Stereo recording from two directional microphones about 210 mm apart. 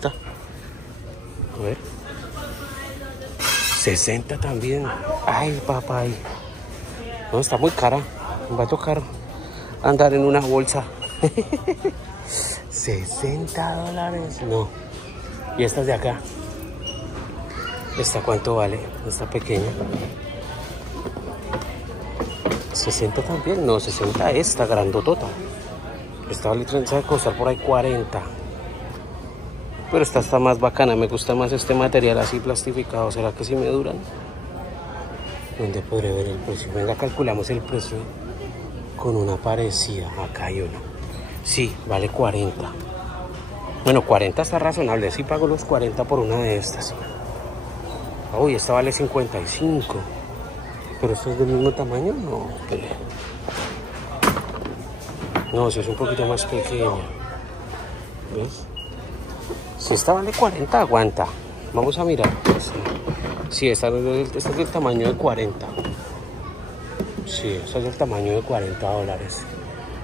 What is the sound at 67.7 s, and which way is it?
Speech, 15° right (ahead or behind).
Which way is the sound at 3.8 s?
5° right (ahead or behind).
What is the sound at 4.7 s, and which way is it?
Speech, 15° right (ahead or behind).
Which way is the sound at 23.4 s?
15° right (ahead or behind).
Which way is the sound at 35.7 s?
20° right (ahead or behind).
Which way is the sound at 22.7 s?
15° right (ahead or behind).